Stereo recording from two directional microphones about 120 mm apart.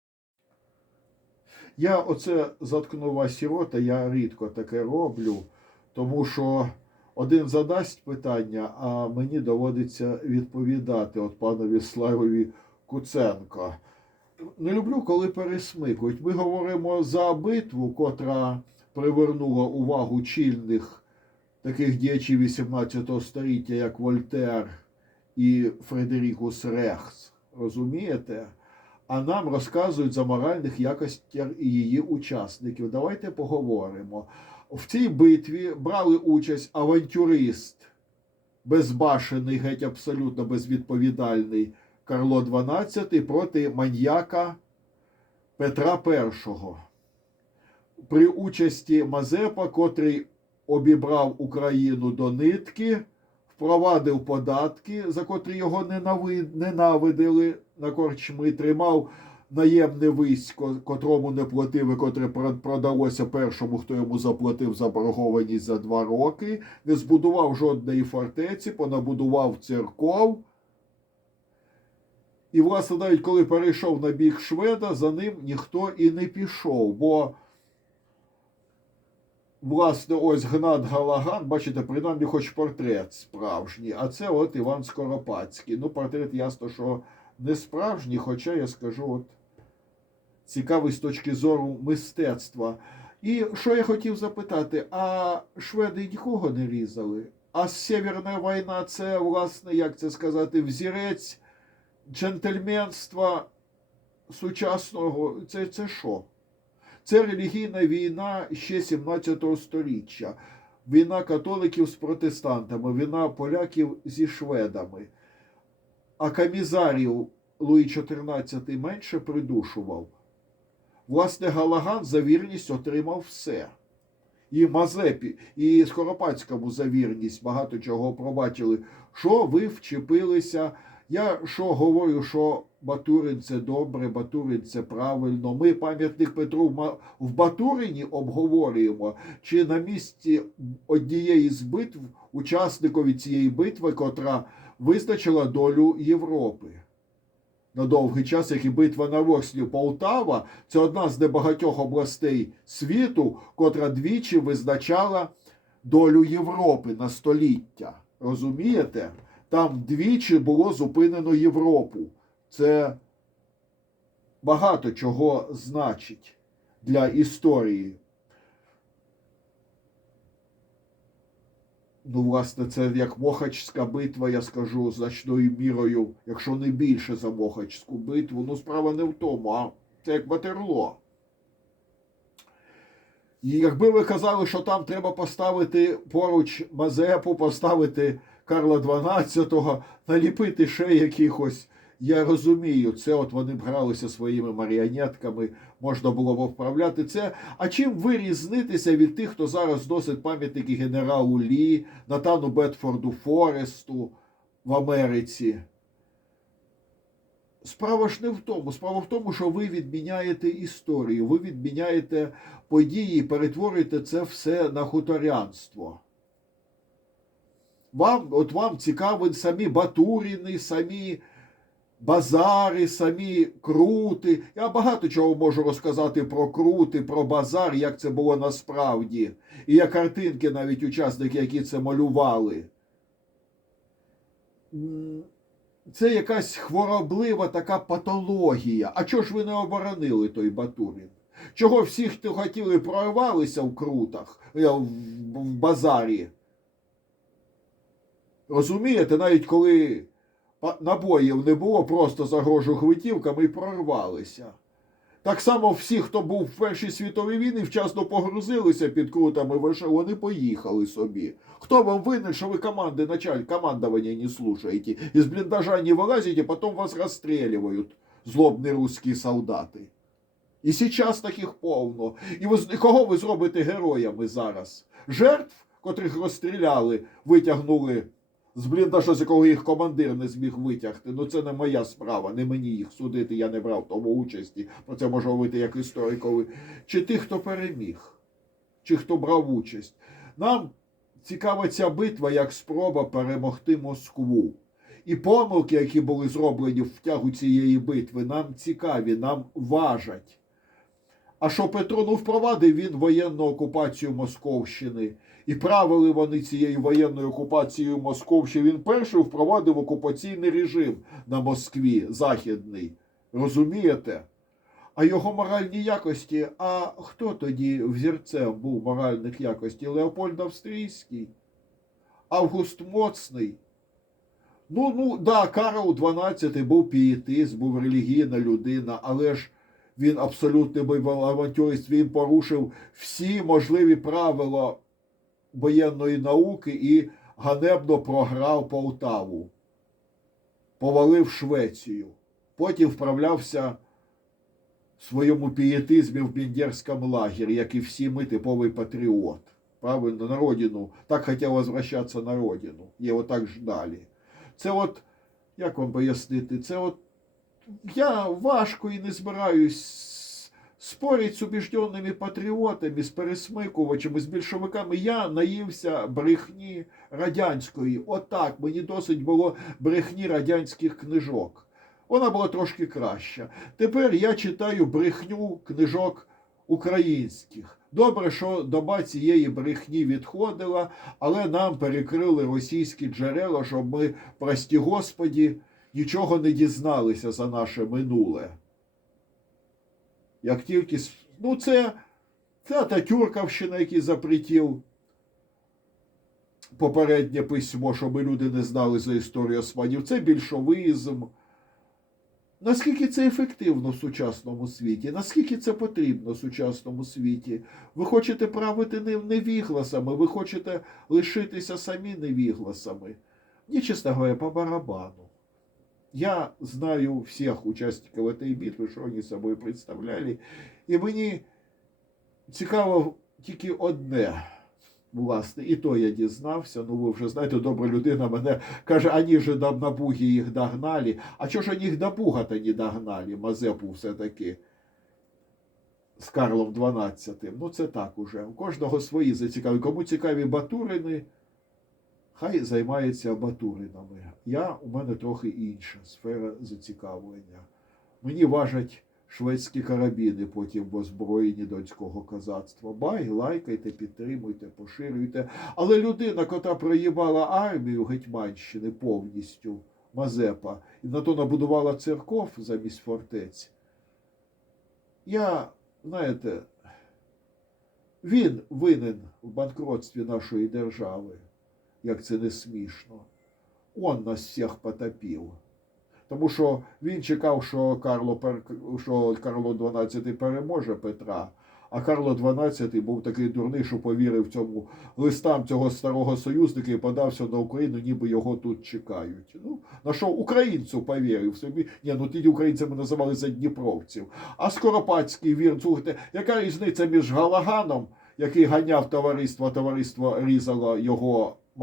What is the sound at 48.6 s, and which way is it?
Speech, centre (ahead or behind).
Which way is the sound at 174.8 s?
40° left (ahead or behind).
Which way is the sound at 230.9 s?
45° left (ahead or behind).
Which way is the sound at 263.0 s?
40° left (ahead or behind).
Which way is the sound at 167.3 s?
40° left (ahead or behind).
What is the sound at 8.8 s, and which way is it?
Speech, 40° left (ahead or behind).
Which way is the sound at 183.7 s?
50° left (ahead or behind).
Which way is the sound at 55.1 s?
40° left (ahead or behind).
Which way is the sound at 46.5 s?
30° left (ahead or behind).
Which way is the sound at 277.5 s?
40° left (ahead or behind).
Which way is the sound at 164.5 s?
Centre (ahead or behind).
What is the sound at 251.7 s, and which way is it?
Speech, 40° left (ahead or behind).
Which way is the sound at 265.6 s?
Centre (ahead or behind).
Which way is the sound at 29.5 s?
40° left (ahead or behind).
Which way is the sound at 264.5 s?
50° left (ahead or behind).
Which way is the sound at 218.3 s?
40° left (ahead or behind).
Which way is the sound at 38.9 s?
40° left (ahead or behind).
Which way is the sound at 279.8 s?
Centre (ahead or behind).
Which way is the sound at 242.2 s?
Centre (ahead or behind).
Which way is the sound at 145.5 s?
35° left (ahead or behind).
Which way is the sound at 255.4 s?
45° left (ahead or behind).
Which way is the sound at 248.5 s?
Centre (ahead or behind).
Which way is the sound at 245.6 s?
Centre (ahead or behind).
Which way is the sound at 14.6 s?
45° left (ahead or behind).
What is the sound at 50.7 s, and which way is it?
Speech, 35° left (ahead or behind).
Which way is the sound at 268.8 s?
45° left (ahead or behind).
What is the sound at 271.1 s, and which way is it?
Speech, centre (ahead or behind).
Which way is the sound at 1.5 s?
40° left (ahead or behind).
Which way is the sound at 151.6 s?
40° left (ahead or behind).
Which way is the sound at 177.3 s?
50° left (ahead or behind).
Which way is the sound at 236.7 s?
45° left (ahead or behind).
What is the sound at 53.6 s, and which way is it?
Speech, 40° left (ahead or behind).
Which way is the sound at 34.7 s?
40° left (ahead or behind).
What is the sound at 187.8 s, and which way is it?
Speech, centre (ahead or behind).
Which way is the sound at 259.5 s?
45° left (ahead or behind).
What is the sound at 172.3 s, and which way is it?
Speech, centre (ahead or behind).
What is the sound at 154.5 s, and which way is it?
A man's voice, 40° left (ahead or behind).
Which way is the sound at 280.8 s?
45° left (ahead or behind).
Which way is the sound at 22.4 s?
45° left (ahead or behind).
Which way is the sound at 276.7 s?
Centre (ahead or behind).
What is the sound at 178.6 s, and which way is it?
Speech, 50° left (ahead or behind).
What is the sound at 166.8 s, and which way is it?
Speech, 45° left (ahead or behind).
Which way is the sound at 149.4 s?
40° left (ahead or behind).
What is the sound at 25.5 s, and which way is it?
Speech, 40° left (ahead or behind).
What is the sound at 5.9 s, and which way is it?
Speech, 40° left (ahead or behind).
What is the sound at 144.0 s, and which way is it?
Speech, centre (ahead or behind).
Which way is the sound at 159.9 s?
40° left (ahead or behind).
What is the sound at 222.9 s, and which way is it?
Speech, 45° left (ahead or behind).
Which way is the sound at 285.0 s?
40° left (ahead or behind).